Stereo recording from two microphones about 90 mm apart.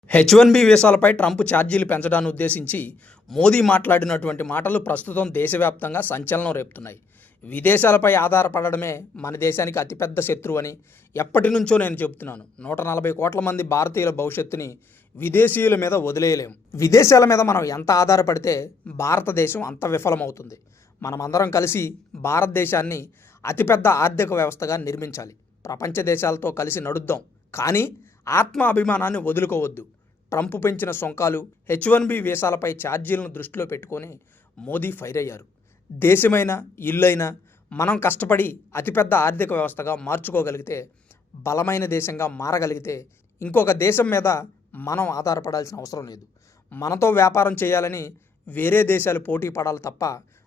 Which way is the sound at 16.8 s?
35° left (ahead or behind).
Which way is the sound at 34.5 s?
15° left (ahead or behind).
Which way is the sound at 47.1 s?
30° left (ahead or behind).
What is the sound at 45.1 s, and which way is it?
Speech, 35° left (ahead or behind).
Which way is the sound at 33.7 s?
25° left (ahead or behind).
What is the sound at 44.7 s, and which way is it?
A man's voice, 20° left (ahead or behind).